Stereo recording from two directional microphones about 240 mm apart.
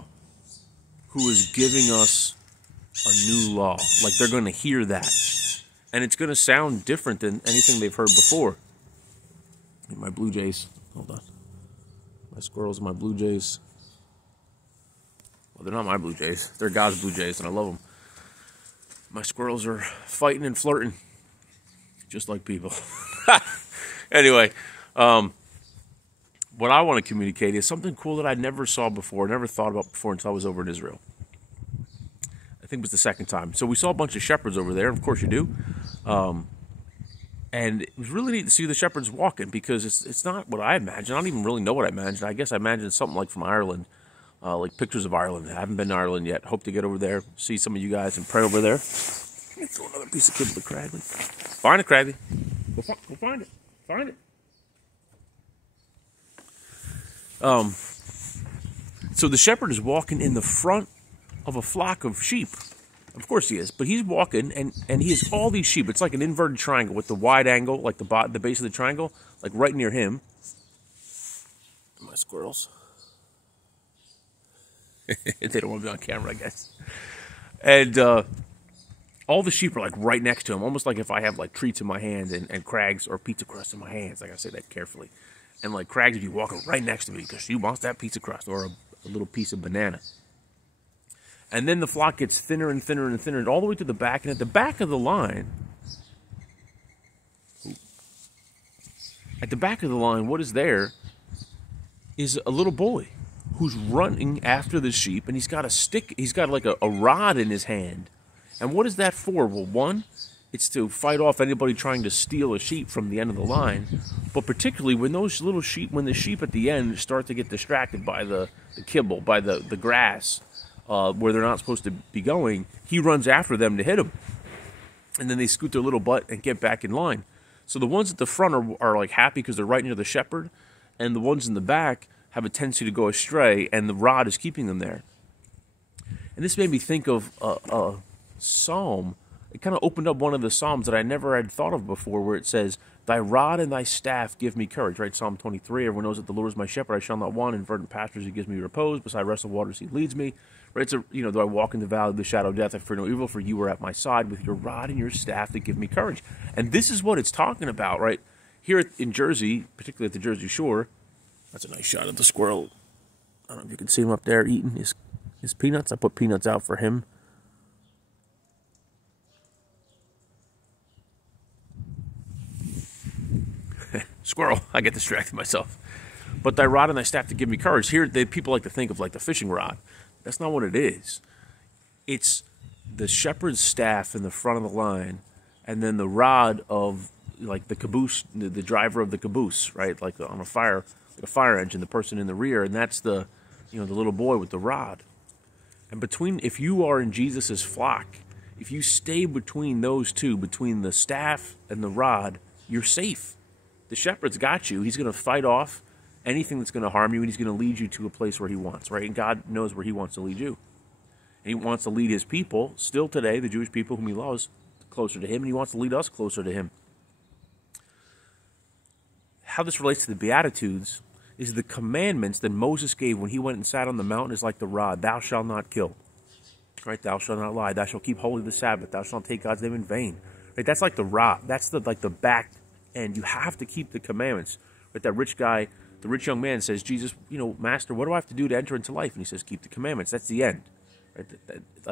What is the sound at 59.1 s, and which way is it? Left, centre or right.
Speech, centre.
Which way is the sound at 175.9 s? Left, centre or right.
Centre.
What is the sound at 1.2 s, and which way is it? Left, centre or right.
Speech, centre.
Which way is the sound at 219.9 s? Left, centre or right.
Centre.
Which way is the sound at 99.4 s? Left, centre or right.
Centre.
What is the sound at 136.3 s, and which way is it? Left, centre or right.
Speech, centre.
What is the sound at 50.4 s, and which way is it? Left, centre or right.
Speech, centre.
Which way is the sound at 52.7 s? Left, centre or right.
Left.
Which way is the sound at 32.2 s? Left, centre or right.
Centre.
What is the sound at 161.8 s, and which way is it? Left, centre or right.
Speech, right.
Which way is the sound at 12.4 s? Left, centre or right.
Centre.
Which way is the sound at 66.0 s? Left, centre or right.
Centre.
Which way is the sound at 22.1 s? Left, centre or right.
Centre.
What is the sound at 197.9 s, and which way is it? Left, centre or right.
Speech, centre.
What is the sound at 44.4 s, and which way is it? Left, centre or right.
Speech, centre.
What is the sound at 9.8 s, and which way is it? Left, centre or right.
Speech, centre.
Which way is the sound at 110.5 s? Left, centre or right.
Centre.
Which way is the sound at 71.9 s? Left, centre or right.
Centre.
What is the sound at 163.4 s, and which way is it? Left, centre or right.
Speech, centre.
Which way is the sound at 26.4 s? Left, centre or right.
Centre.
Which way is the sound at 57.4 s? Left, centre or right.
Centre.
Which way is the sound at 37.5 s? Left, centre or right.
Centre.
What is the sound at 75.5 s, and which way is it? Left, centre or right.
Speech, centre.